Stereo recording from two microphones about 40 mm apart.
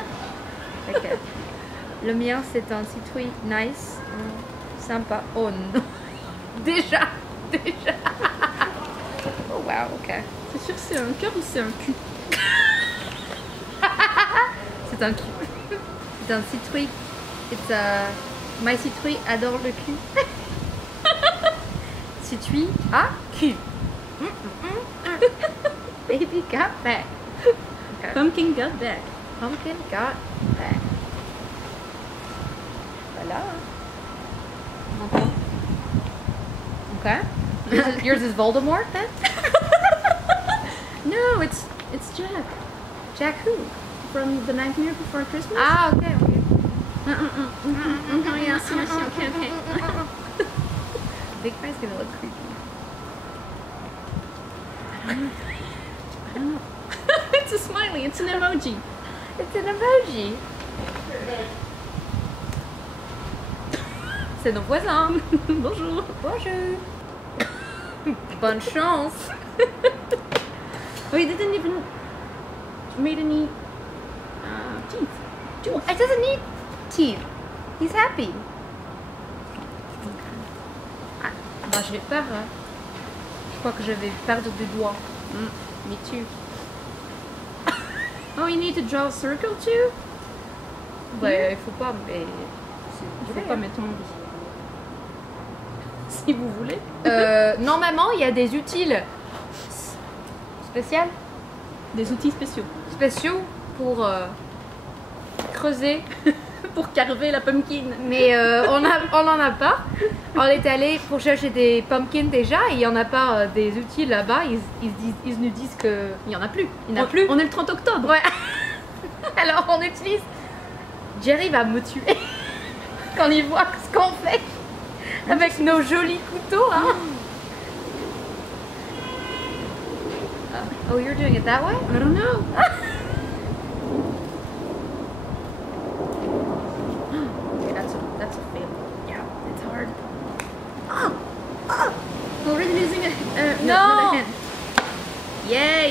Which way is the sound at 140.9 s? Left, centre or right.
Right.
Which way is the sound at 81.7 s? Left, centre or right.
Centre.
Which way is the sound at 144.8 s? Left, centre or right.
Right.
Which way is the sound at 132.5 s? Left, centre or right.
Centre.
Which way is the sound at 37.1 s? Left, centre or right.
Centre.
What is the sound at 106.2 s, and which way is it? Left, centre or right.
A woman's voice, centre.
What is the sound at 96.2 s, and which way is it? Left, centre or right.
Speech, centre.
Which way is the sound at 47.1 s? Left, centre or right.
Right.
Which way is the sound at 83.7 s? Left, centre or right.
Centre.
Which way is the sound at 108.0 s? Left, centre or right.
Centre.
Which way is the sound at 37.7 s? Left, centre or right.
Centre.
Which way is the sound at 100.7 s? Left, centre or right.
Centre.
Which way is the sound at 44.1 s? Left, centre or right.
Right.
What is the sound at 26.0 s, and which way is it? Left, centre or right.
A woman's voice, centre.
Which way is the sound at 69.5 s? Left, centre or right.
Centre.